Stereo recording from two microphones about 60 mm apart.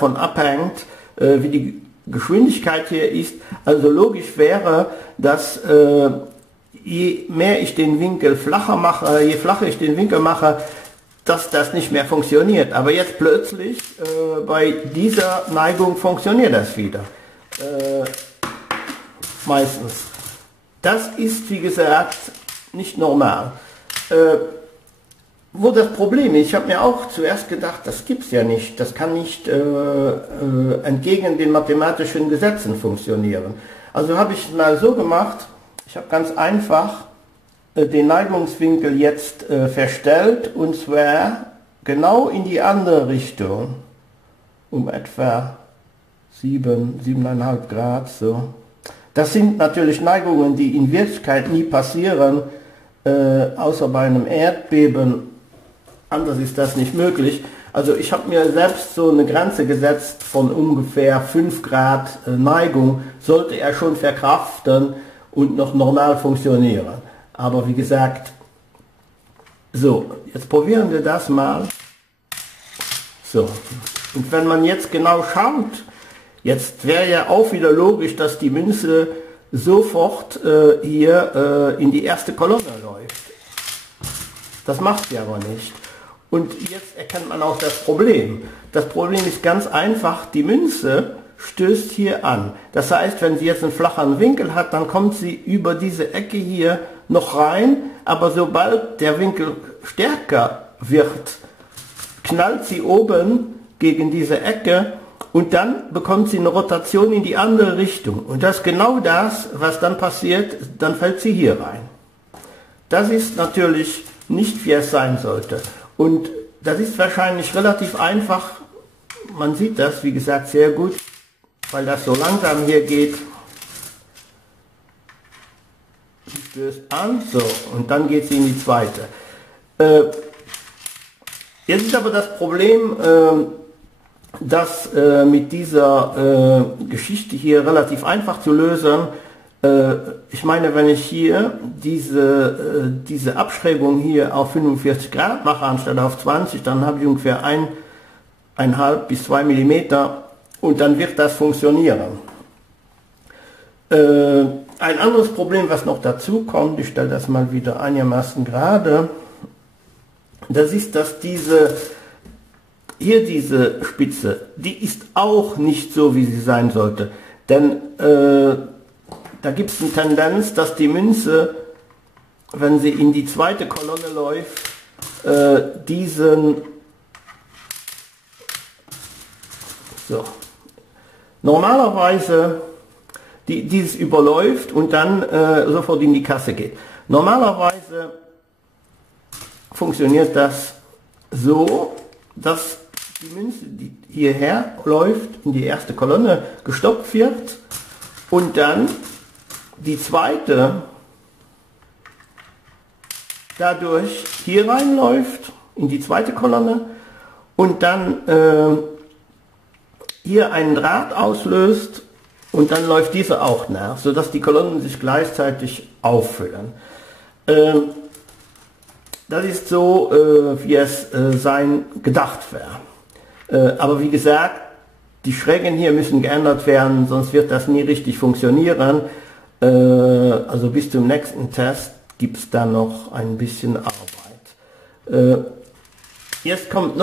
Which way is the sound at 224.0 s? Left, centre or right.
Right.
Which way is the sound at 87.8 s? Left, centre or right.
Right.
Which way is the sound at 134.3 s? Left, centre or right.
Right.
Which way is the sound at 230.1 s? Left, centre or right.
Right.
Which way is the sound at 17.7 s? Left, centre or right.
Centre.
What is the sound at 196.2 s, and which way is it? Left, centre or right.
Speech, right.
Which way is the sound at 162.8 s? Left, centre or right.
Right.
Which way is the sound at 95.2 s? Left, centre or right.
Right.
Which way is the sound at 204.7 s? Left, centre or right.
Right.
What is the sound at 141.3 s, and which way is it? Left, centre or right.
Speech, right.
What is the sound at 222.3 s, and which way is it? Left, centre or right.
Speech, right.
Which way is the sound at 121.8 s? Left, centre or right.
Right.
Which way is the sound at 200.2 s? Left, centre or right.
Right.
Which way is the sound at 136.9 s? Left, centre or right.
Right.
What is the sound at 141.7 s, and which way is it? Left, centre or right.
Speech, right.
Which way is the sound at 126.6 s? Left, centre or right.
Right.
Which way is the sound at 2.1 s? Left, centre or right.
Right.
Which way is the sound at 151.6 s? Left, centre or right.
Right.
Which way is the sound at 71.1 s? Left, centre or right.
Right.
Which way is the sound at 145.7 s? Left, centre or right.
Right.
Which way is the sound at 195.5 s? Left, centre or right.
Right.